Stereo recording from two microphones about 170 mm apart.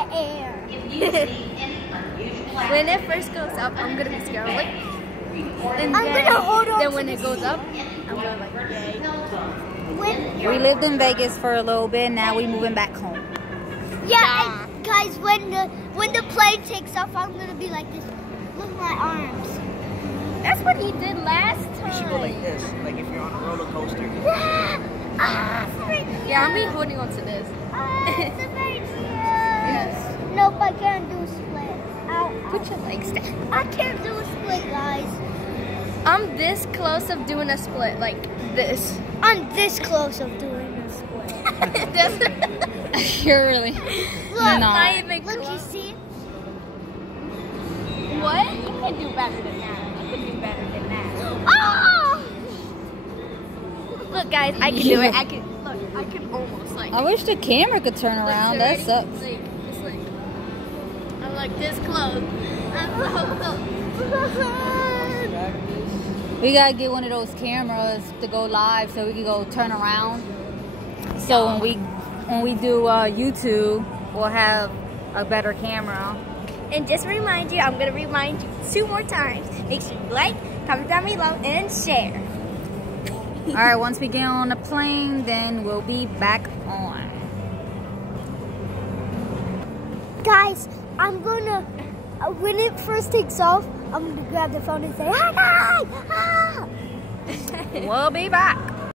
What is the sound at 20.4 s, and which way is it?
Vehicle, 15° right (ahead or behind).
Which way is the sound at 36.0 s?
20° right (ahead or behind).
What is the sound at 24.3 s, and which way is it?
Speech, 10° right (ahead or behind).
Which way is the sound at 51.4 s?
5° right (ahead or behind).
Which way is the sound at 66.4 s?
55° right (ahead or behind).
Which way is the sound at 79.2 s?
15° right (ahead or behind).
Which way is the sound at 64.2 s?
20° right (ahead or behind).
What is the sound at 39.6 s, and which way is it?
A woman's voice, 20° right (ahead or behind).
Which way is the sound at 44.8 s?
15° right (ahead or behind).